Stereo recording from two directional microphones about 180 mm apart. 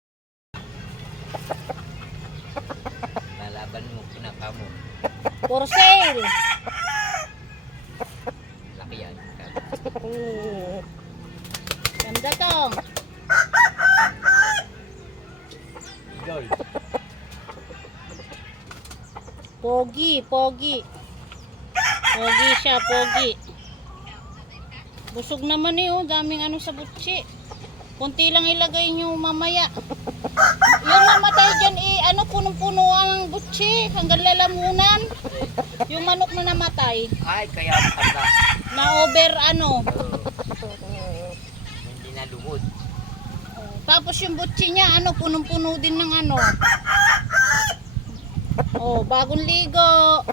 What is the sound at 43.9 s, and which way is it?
Speech, 15° right (ahead or behind).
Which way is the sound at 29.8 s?
15° right (ahead or behind).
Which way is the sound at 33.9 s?
20° right (ahead or behind).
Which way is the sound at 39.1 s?
60° right (ahead or behind).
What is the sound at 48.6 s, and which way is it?
Speech, 25° right (ahead or behind).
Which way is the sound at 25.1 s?
25° right (ahead or behind).